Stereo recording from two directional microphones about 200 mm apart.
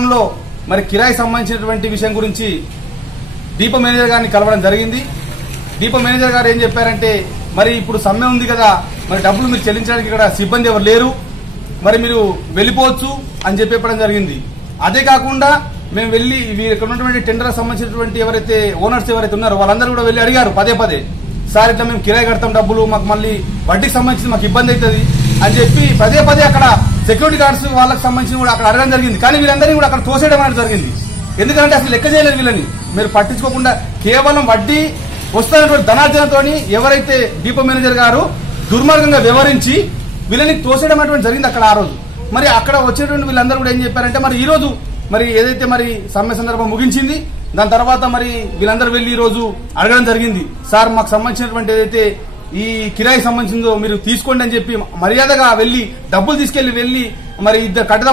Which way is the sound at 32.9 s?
15° left (ahead or behind).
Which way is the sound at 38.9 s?
20° left (ahead or behind).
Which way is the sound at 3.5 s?
20° left (ahead or behind).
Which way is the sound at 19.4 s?
20° left (ahead or behind).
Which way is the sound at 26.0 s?
20° left (ahead or behind).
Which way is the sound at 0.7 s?
20° left (ahead or behind).